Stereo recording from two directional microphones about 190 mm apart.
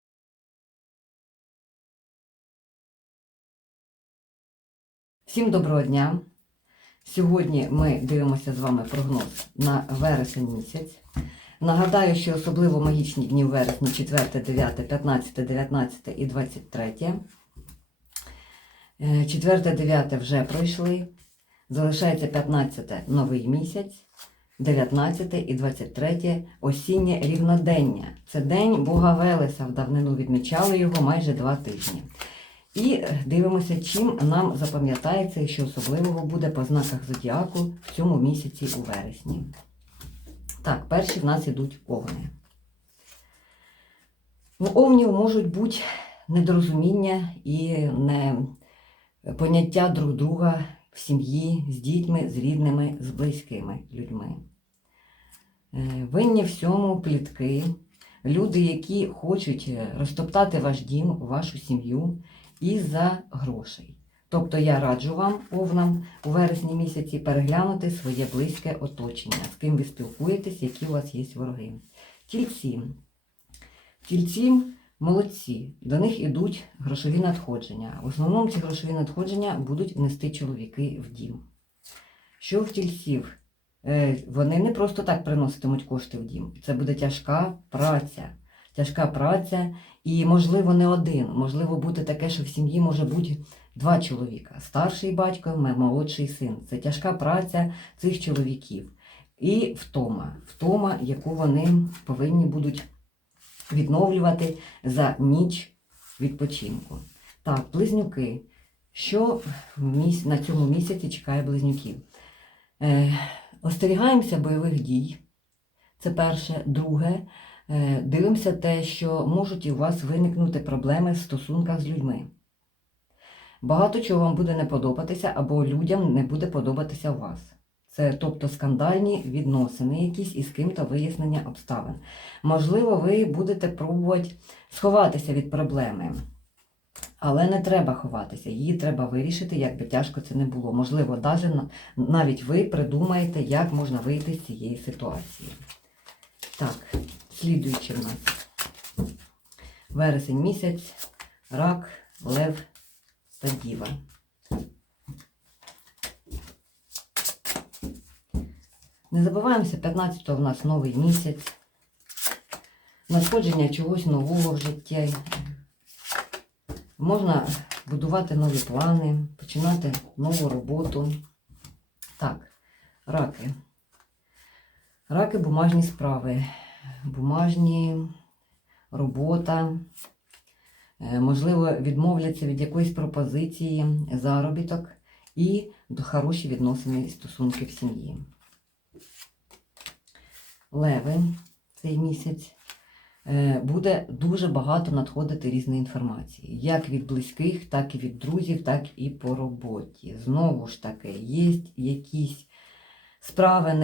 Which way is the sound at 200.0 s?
25° left (ahead or behind).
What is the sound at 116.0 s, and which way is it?
Speech, 25° left (ahead or behind).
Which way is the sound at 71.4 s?
25° left (ahead or behind).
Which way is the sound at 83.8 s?
25° left (ahead or behind).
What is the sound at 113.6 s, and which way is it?
Speech, 30° left (ahead or behind).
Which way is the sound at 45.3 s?
25° left (ahead or behind).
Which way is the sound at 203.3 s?
25° left (ahead or behind).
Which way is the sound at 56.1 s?
25° left (ahead or behind).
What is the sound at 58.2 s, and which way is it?
Speech, 20° left (ahead or behind).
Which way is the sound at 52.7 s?
25° left (ahead or behind).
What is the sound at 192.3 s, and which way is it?
Speech, 25° left (ahead or behind).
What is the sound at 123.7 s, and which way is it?
Speech, 30° left (ahead or behind).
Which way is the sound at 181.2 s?
25° left (ahead or behind).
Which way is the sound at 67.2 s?
25° left (ahead or behind).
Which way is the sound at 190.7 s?
25° left (ahead or behind).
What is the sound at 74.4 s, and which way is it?
Speech, 25° left (ahead or behind).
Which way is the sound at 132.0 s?
25° left (ahead or behind).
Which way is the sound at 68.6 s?
25° left (ahead or behind).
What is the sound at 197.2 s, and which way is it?
Speech, 25° left (ahead or behind).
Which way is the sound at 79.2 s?
25° left (ahead or behind).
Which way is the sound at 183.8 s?
25° left (ahead or behind).